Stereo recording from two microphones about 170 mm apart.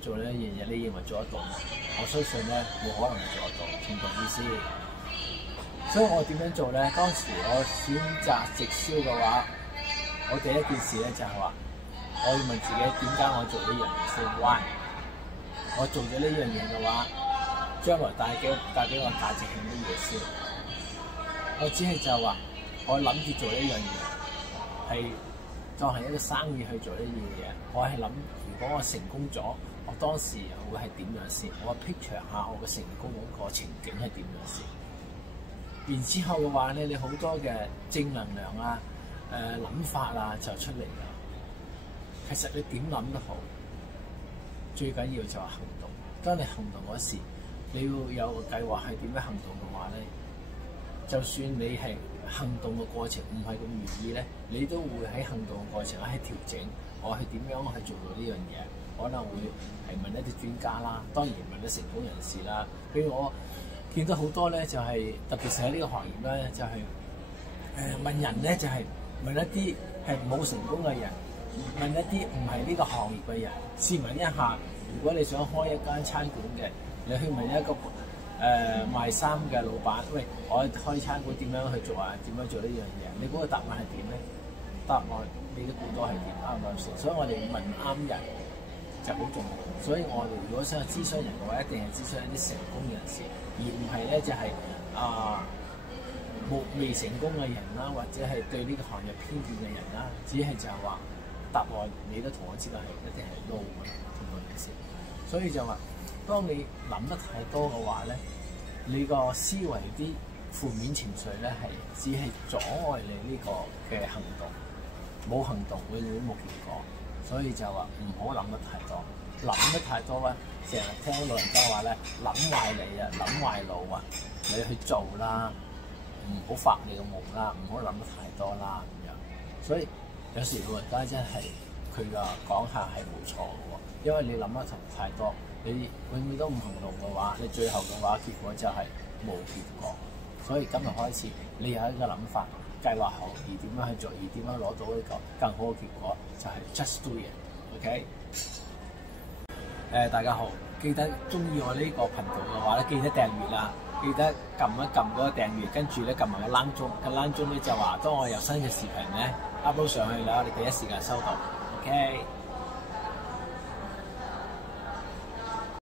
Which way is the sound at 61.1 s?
10° left (ahead or behind).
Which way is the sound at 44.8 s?
10° left (ahead or behind).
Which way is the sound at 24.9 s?
10° left (ahead or behind).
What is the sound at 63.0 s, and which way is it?
Speech, 15° left (ahead or behind).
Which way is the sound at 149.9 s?
10° left (ahead or behind).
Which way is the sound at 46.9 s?
15° left (ahead or behind).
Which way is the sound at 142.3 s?
15° left (ahead or behind).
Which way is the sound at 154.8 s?
10° left (ahead or behind).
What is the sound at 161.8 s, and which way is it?
Speech, 10° left (ahead or behind).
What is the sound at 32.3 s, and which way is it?
Speech, 10° left (ahead or behind).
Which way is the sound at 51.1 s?
15° left (ahead or behind).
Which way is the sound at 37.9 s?
10° left (ahead or behind).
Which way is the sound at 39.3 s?
10° left (ahead or behind).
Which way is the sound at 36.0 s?
10° left (ahead or behind).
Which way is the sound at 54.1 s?
15° left (ahead or behind).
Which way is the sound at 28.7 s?
10° left (ahead or behind).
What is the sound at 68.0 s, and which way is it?
Speech, 10° left (ahead or behind).